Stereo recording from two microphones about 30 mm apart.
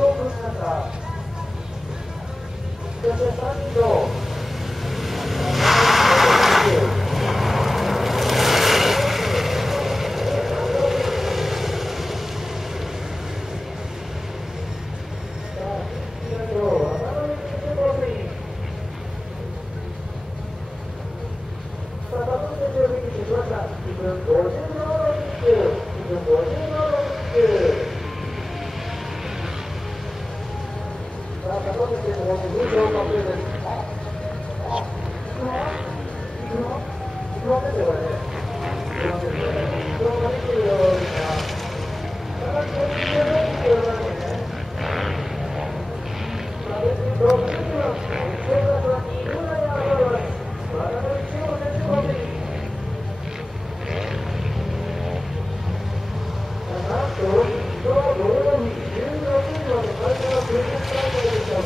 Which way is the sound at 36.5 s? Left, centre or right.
Left.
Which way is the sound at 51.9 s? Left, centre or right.
Centre.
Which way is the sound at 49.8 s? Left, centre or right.
Centre.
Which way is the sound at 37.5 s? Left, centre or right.
Left.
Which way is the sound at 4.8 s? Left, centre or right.
Centre.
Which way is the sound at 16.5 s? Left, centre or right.
Centre.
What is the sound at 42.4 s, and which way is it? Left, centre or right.
Vehicle, centre.